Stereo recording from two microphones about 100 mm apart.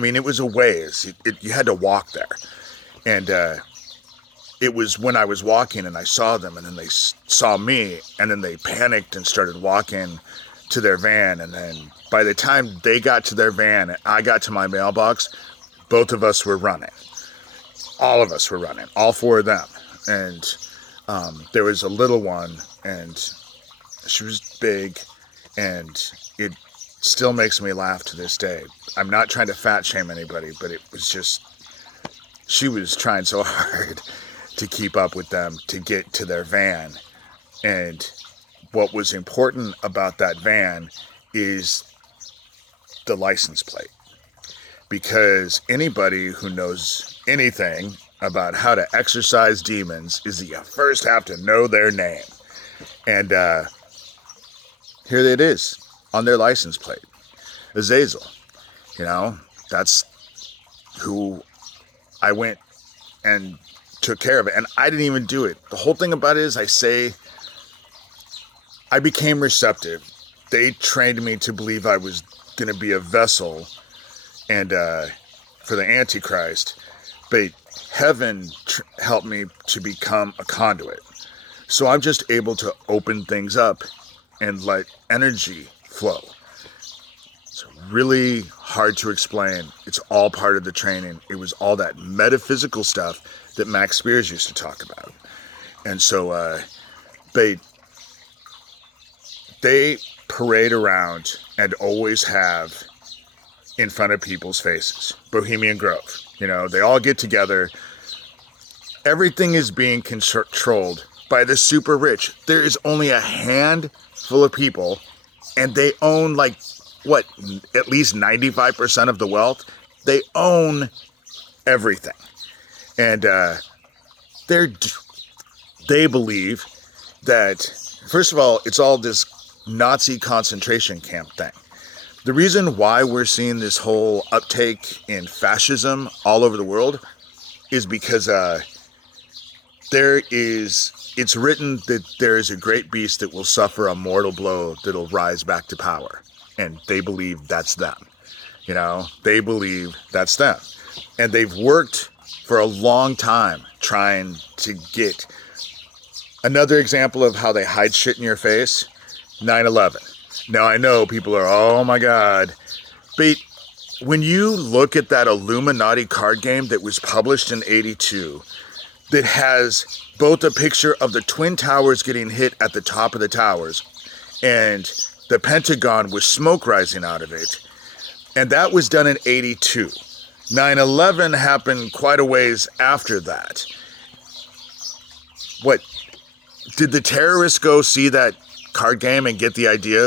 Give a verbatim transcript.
I mean, it was a ways. It, it, you had to walk there. And uh, it was when I was walking and I saw them, and then they saw me, and then they panicked and started walking to their van. And then by the time they got to their van and I got to my mailbox, both of us were running. All of us were running, all four of them. And um, there was a little one, and she was big, and it still makes me laugh to this day. I'm not trying to fat shame anybody, but it was just, she was trying so hard to keep up with them to get to their van. And what was important about that van is the license plate. Because anybody who knows anything about how to exorcise demons is that you first have to know their name. And uh, here it is on their license plate. Azazel. You know, that's who I went and took care of it. And I didn't even do it. The whole thing about it is I say I became receptive. They trained me to believe I was going to be a vessel and uh, for the Antichrist. But heaven tr- helped me to become a conduit. So I'm just able to open things up and let energy flow. It's really hard to explain. It's all part of the training. It was all that metaphysical stuff that Max Spears used to talk about. And so uh, they, they parade around and always have in front of people's faces. Bohemian Grove. You know, they all get together. Everything is being controlled by the super rich. There is only a handful of people, and they own like, what, at least ninety-five percent of the wealth. They own everything. And uh, they're, they believe that, first of all, it's all this Nazi concentration camp thing. The reason why we're seeing this whole uptake in fascism all over the world is because uh, there is, it's written that there is a great beast that will suffer a mortal blow that'll rise back to power. And they believe that's them. You know, they believe that's them. And they've worked for a long time trying to get. Another example of how they hide shit in your face, nine eleven. Now, I know people are, oh my God. But when you look at that Illuminati card game that was published in eighty-two, that has both a picture of the Twin Towers getting hit at the top of the towers and the Pentagon with smoke rising out of it, and that was done in eighty-two. nine eleven happened quite a ways after that. What, did the terrorists go see that card game and get the idea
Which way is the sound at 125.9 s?
30° right (ahead or behind).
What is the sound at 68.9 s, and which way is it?
Speech, 35° right (ahead or behind).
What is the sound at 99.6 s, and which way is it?
Speech, 35° right (ahead or behind).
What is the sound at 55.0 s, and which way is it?
Speech, 35° right (ahead or behind).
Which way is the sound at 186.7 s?
25° right (ahead or behind).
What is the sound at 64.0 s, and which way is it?
Speech, 35° right (ahead or behind).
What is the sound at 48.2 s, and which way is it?
Speech, 30° right (ahead or behind).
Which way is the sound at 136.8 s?
20° right (ahead or behind).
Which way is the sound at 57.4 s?
35° right (ahead or behind).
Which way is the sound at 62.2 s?
35° right (ahead or behind).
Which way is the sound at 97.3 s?
35° right (ahead or behind).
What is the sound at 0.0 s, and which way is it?
Speech, 35° right (ahead or behind).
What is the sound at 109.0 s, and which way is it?
Speech, 35° right (ahead or behind).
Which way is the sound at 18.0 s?
30° right (ahead or behind).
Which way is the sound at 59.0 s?
35° right (ahead or behind).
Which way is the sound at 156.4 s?
40° right (ahead or behind).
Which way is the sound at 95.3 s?
30° right (ahead or behind).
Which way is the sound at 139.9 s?
30° right (ahead or behind).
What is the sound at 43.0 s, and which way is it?
Speech, 30° right (ahead or behind).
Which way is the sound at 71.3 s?
40° right (ahead or behind).